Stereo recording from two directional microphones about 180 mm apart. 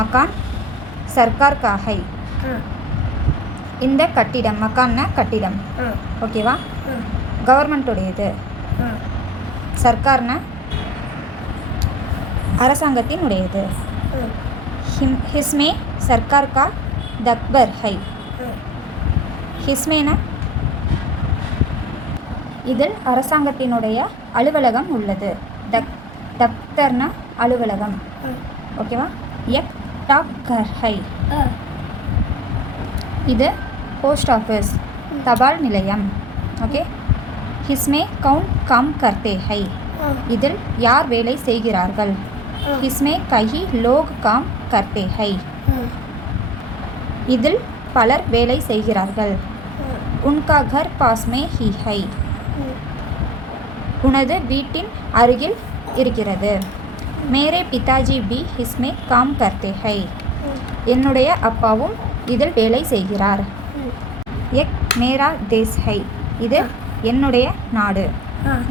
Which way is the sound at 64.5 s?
15° right (ahead or behind).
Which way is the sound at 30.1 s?
25° right (ahead or behind).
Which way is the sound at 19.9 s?
25° right (ahead or behind).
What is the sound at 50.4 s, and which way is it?
A woman's voice, 20° right (ahead or behind).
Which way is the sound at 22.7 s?
25° right (ahead or behind).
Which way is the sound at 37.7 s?
20° right (ahead or behind).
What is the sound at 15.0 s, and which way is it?
A woman's voice, 25° right (ahead or behind).